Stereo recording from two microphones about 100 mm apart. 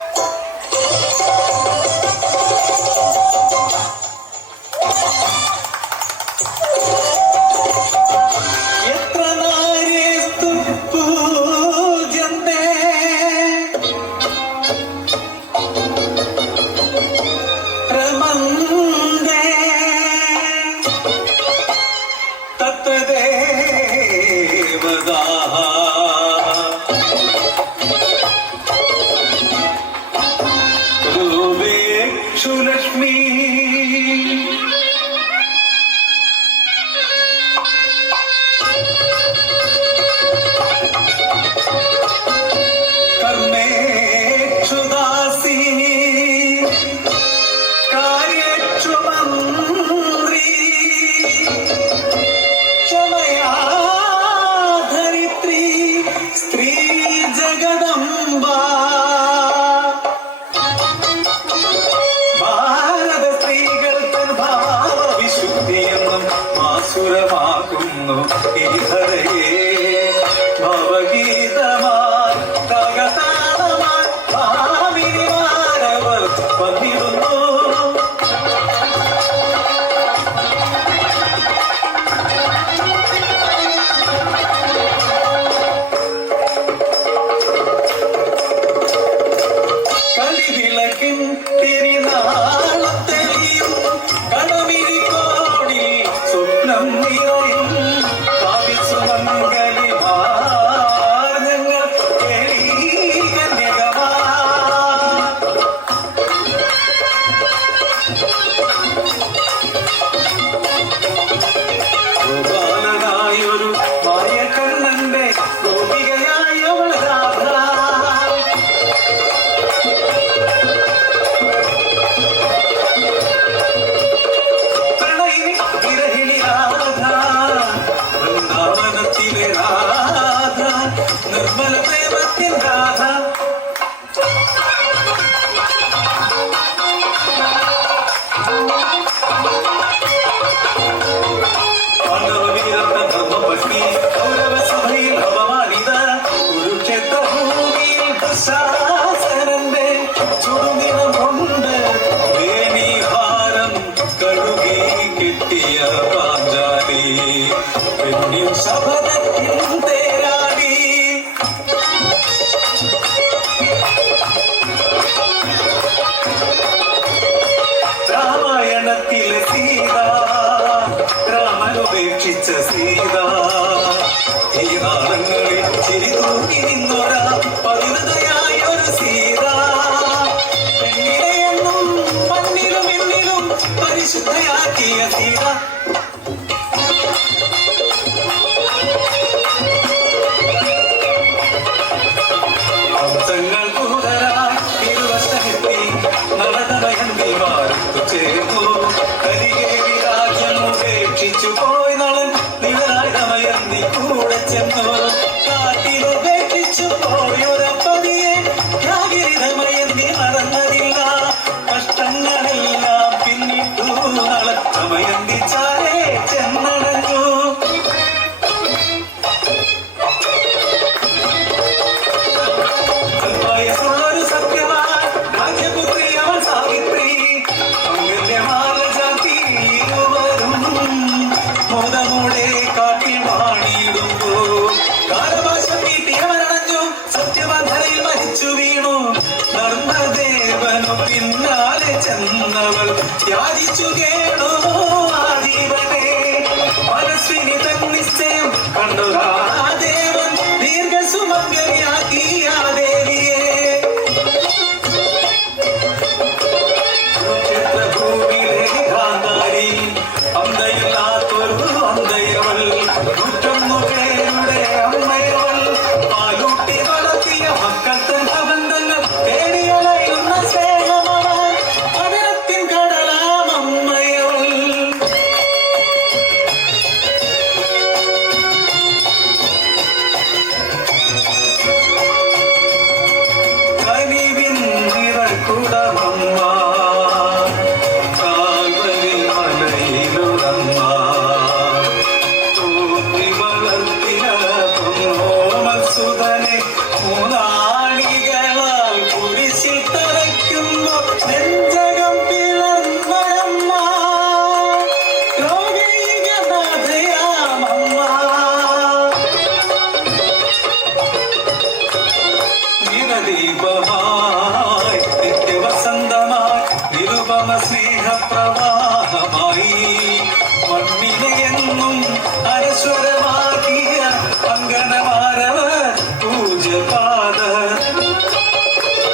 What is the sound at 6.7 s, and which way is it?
Music, 20° right (ahead or behind).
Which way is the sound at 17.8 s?
45° left (ahead or behind).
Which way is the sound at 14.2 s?
20° right (ahead or behind).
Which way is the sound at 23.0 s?
20° right (ahead or behind).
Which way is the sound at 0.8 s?
20° right (ahead or behind).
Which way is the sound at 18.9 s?
20° right (ahead or behind).